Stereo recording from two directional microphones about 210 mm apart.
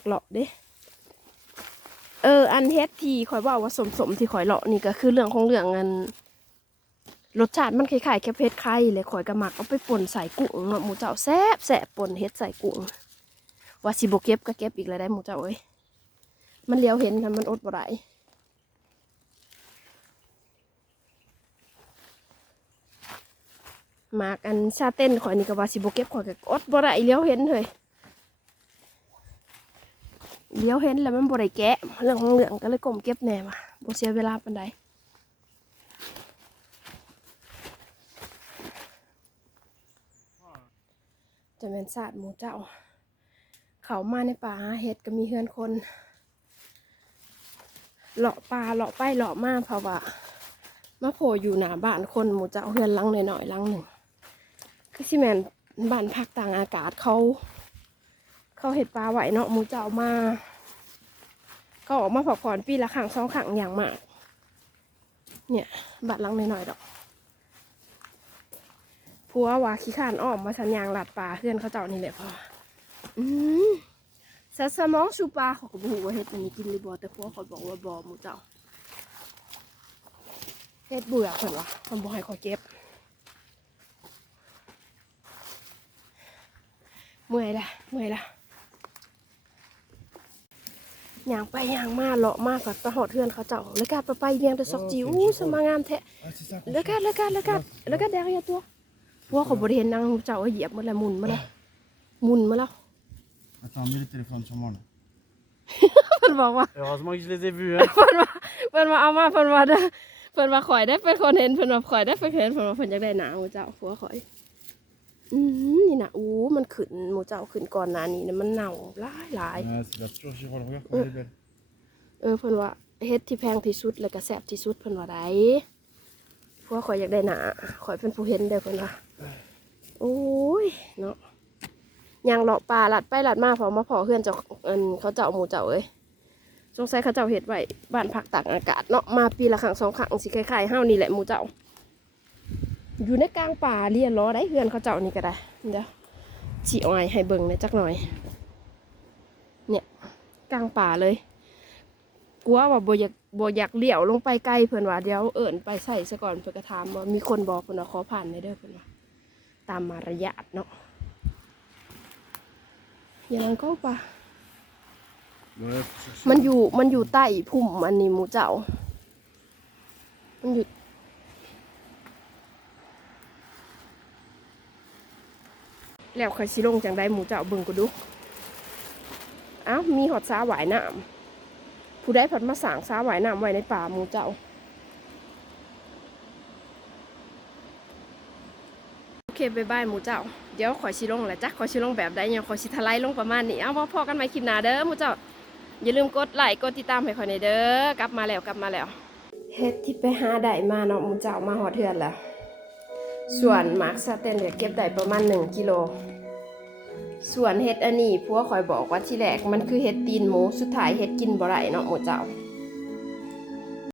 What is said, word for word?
เลาะเด้เอออันเฮ็ดที่ข่อยว่าว่าสมๆที่ข่อยเลาะนี่ก็คือเรื่องของเรื่องเงินรสชาติมันคล้ายๆแค่เผ็ดไข่เลยข่อยก็มักเอาไปป่นใส่กุ้งเนาะหมูเจ้าแซ่บแซ่บป่นเฮ็ดใส่กุ้งว่าสิบ่เก็บก็เก็บอีกแล้วได้หมูเจ้าเอ้ยมันเลี้ยวเห็นทันมันอดบ่ได้มากอันซาเต้นข่อยนี่ก็ว่าสิบ่เก็บข่อยก็อดบ่ได้เลี้ยวเห็นเฮ้ยเลี้ยวเห็นแล้วมันบ่ได้แกะเรื่องของเรื่องก็เลยก้มเก็บแน่มาบ่เสียเวลาปานใดจะเป็นศาสตร์หมูเจ้าเขามาในป่าเห็ดก็มีเฮือนคนเลาะปลาเลาะไปเลาะมาเพราะว่ามาโผล่อยู่หน้าบ้านคนหมูเจ้าเฮือนลังหน่อยๆลังหนึ่งคือสิแมนบ้านพักต่างอากาศเขาเขาเห็ดปลาไหวเนาะหมูเจ้ามาเขาออกมาผักผ่อนปีละครั้งสองครั้งอย่างมากเนี่ยบ้านลังหน่อยๆดอกผัวว่าขี้ข้านอ้อมมาสัญญางหลัดป่าเพื่อนเขาเจ้านี่แหละพ่ออืมซาซามองชูปลาเขาก็บอกว่าเห็ดอันนี้กินหรือบ่แต่ผัวเขาบอกว่าบ่หมูเจ้าเห็ดเบื่อเพิ่นวะมันบ่ให้เขาเก็บเมื่อยละเมื่อยละย่างไปย่างมาเลาะมากกว่าตะหอดเพื่อนเขาเจ้าแล้วก็ไปไปเลี้ยงแต่ซอกจิ๋วสมางามแท้แล้วก็แล้วก็แล้วก็แล้วก็แดงยาตัวว่าเขาบริเห็นนางเจ้าเหยียบมาแล้วมุนมาแล้วมุนมาแล้วAttends, mets le téléphone sur moi là. เพิ่นบอกว่า Heureusement que je les ai vus. เพิ่นว่าเพิ่นว่าเอามาเพิ่นว่าเพิ่นว่าข่อยได้เป็นคนเห็นเพิ่นว่าข่อยได้เป็นเห็นเพิ่นว่าเพิ่นอยากได้หนาหมูเจ้าผัวข่อยอืมนี่นะอู้มันขึ้นหมูเจ้าขึ้นก่อนหน้านี้นะมันเน่าหลายหลายเออเพิ่นว่าเฮ็ดที่แพงที่สุดแล้วก็แซ่บที่สุดเพิ่นว่าได้ผัวข่อยอยากได้หนาข่อยเป็นผู้เห็นเด้อเพิ่นว่าโอ้ยเนาะยางเลาะปลาหลัดไปหลัดมาพอมาพอเพื่อนเจ้าเขาเจ้าหมูเจ้าเอ้ยสงสัยเขาเจ้าเห็ดไว้บ้านพักตากอากาศเนาะมาปีละครั้งสองครั้งสิคล้ายๆเฮานี่แหละหมูเจ้าอยู่ในกลางป่าเรียนล้อได้เพื่อนเขาเจ้านี่ก็ได้เดี๋ยวฉีอ้อยให้เบิ่งหน่อยจักหน่อยเนี่ยกลางป่าเลยกลัวว่าบ่อยากบ่อยากเลี้ยวลงไปไกลเพื่อนว่าเดี๋ยวเอิญไปใส่ซะก่อนเพื่อกระทำว่ามีคนบอกเพื่อนว่าขอผ่านในเด้อเพื่อนว่าตามมารยาทเนาะอย่างก็ปะมันอยู่มันอยู่ใต้พุ่มอันนี้หมูเจ้ามันอยู่แล้วใครชิลงจังได้หมูเจ้าเบิ่งก็ดูอ้าวมีหอดสาหวายน้ำผู้ได้ผัดมาสั่งสาหวายน้ำไว้ในป่าหมูเจ้าโอเคบายบายหมูเจ้าเดี๋ยวขอชิลงแหละจ้ะขอชิลงแบบใดเนี่ยขอชิทลายลงประมาณนี้เอาพอกันใหม่คลิปหน้าเด้อหมูเจ้าอย่าลืมกดไลค์กดติดตามให้ขอในเด้อกลับมาแล้วกลับมาแล้วเฮ็ดที่ไปหาได้มาเนาะหมูเจ้ามาหอดเทือนแล้วส่วนหมากซาเต้นเนี่ยเก็บได้ประมาณหนึ่งกิโลส่วนเฮ็ดอันนี้ผัวคอยบอกว่าที่แรกมันคือเฮ็ดตีนหมูสุดท้ายเฮ็ดกินบ่ได้เนาะหมูเจ้า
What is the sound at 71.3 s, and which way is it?
Speech, 5° right (ahead or behind).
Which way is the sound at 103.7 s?
40° left (ahead or behind).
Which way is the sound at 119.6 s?
50° left (ahead or behind).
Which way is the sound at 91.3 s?
10° right (ahead or behind).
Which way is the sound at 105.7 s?
20° right (ahead or behind).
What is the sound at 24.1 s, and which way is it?
Speech, centre (ahead or behind).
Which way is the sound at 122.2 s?
25° right (ahead or behind).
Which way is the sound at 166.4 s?
15° right (ahead or behind).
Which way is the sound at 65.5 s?
35° right (ahead or behind).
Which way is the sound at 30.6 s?
10° left (ahead or behind).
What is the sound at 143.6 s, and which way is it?
A woman's voice, 30° left (ahead or behind).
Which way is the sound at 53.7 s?
10° right (ahead or behind).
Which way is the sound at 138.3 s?
20° right (ahead or behind).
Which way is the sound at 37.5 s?
5° left (ahead or behind).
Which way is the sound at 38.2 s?
5° right (ahead or behind).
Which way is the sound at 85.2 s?
15° right (ahead or behind).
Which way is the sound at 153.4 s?
5° right (ahead or behind).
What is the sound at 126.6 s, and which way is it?
Speech, 10° right (ahead or behind).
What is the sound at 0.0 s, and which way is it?
Speech, 5° left (ahead or behind).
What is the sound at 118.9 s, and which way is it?
Speech, centre (ahead or behind).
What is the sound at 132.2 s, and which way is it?
Speech, 10° right (ahead or behind).